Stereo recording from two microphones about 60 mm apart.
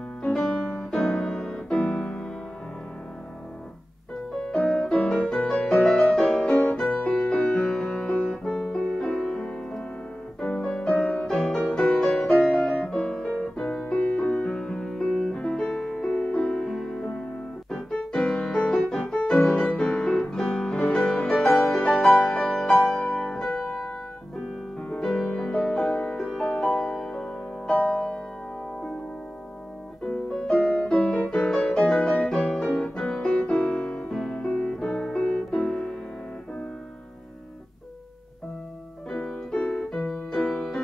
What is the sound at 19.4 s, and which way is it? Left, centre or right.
Music, centre.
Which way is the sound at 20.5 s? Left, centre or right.
Centre.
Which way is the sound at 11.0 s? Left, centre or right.
Left.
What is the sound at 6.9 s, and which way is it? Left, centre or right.
Music, left.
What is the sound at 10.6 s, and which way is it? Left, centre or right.
Music, centre.